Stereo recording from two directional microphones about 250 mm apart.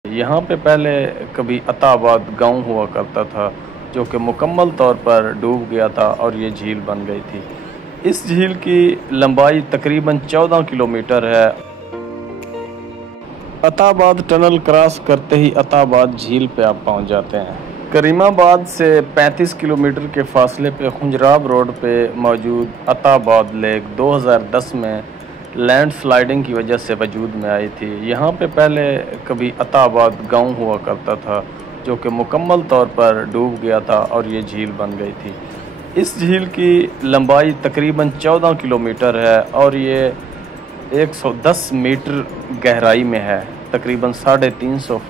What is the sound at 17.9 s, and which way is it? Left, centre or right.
Speech, centre.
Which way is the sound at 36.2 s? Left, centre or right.
Centre.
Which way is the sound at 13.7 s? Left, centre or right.
Right.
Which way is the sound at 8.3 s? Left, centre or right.
Centre.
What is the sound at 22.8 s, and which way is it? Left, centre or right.
Speech, centre.